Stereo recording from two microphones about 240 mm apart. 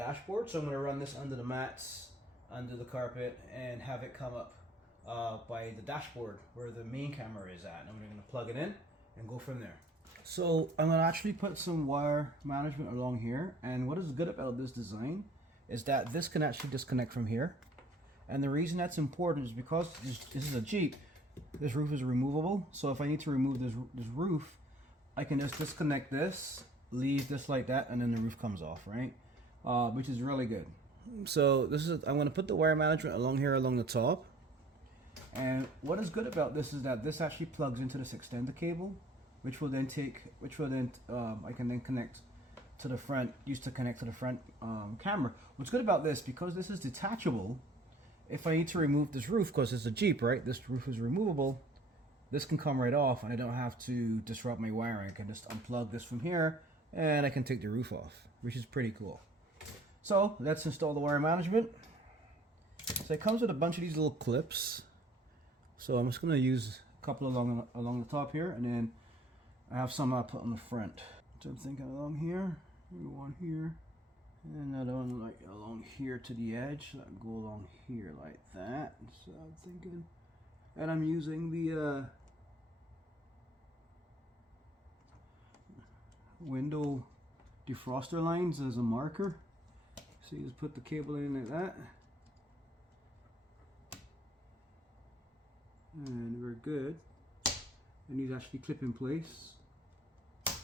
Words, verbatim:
dashboard. So I'm going to run this under the mats, under the carpet, and have it come up uh, by the dashboard where the main camera is at. And I'm going to plug it in and go from there. So I'm going to actually put some wire management along here. And what is good about this design is that this can actually disconnect from here. And the reason that's important is because this, this is a Jeep, this roof is removable. So if I need to remove this, this roof, I can just disconnect this, leave this like that, and then the roof comes off, right? Uh, which is really good. So this is, I'm going to put the wire management along here along the top. And what is good about this is that this actually plugs into this extender cable, which will then take, which will then, um, I can then connect to the front, used to connect to the front um, camera. What's good about this, because this is detachable, if I need to remove this roof, because it's a Jeep, right? This roof is removable. This can come right off, and I don't have to disrupt my wiring. I can just unplug this from here, and I can take the roof off, which is pretty cool. So let's install the wire management. So it comes with a bunch of these little clips. So I'm just going to use a couple along along the top here, and then I have some I put on the front. So I'm thinking along here, one here, and another one like along here to the edge. So I go along here like that. So I'm thinking, and I'm using the uh, window defroster lines as a marker. So you just put the cable in like that, and we're good. And these actually clip in place.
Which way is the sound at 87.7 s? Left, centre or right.
Right.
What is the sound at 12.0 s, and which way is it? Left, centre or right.
Speech, centre.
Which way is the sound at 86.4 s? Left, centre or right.
Centre.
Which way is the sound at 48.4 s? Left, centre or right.
Right.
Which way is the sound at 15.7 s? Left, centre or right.
Right.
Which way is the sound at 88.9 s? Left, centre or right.
Centre.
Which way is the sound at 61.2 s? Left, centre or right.
Right.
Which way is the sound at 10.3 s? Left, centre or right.
Right.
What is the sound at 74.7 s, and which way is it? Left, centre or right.
Speech, right.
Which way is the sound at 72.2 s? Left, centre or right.
Centre.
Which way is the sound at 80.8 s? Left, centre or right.
Centre.